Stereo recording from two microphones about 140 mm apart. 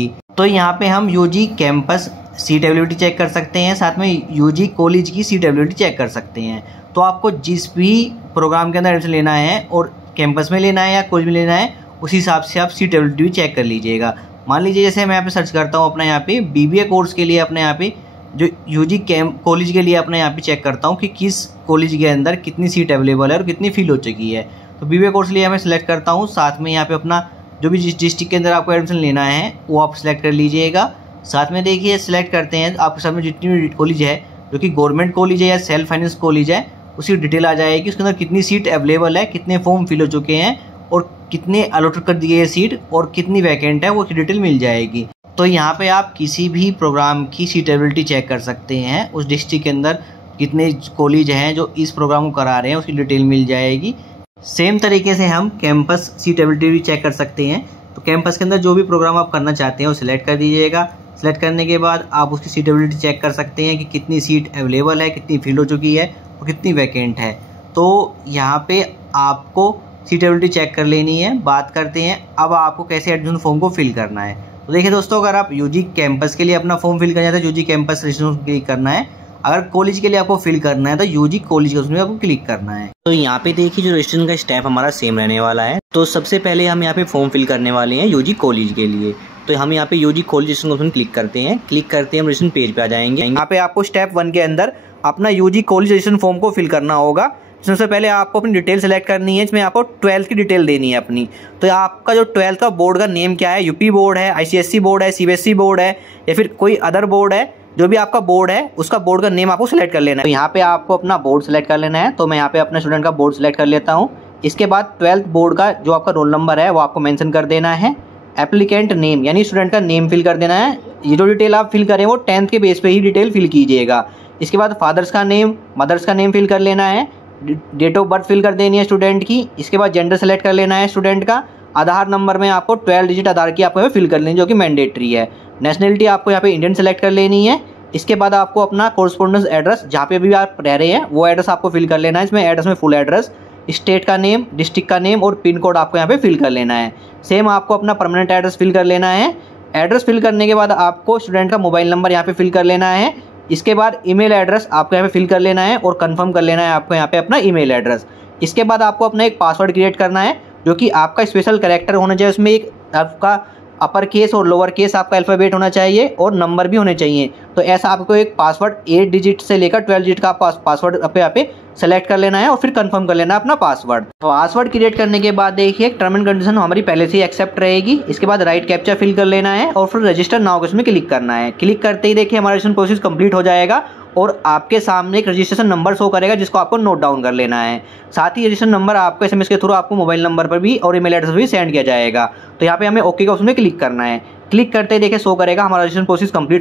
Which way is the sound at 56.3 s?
15° right (ahead or behind).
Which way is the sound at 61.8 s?
10° right (ahead or behind).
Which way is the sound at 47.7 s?
Centre (ahead or behind).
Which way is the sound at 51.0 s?
Centre (ahead or behind).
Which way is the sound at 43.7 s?
5° right (ahead or behind).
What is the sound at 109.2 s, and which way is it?
Speech, 10° right (ahead or behind).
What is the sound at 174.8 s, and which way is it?
Speech, 5° left (ahead or behind).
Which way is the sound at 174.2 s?
10° right (ahead or behind).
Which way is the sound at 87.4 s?
25° right (ahead or behind).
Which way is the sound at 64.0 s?
20° left (ahead or behind).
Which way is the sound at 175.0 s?
5° right (ahead or behind).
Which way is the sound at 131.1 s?
Centre (ahead or behind).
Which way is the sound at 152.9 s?
Centre (ahead or behind).